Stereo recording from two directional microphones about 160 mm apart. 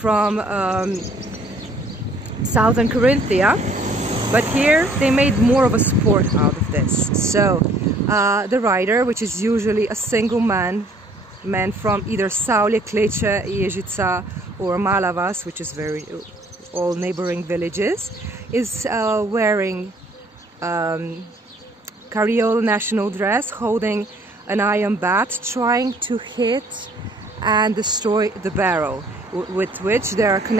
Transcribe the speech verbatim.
from um, southern Carinthia, but here they made more of a sport out of this. So uh, the rider, which is usually a single man, man from either Saulie, Klece, Ježica or Malavas, which is very all neighboring villages, is uh, wearing um, Cariol national dress, holding an iron bat, trying to hit and destroy the barrel with which they are connected.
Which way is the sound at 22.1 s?
15° right (ahead or behind).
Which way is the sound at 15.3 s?
15° right (ahead or behind).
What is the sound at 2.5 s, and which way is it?
Speech, 5° right (ahead or behind).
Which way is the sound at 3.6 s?
50° right (ahead or behind).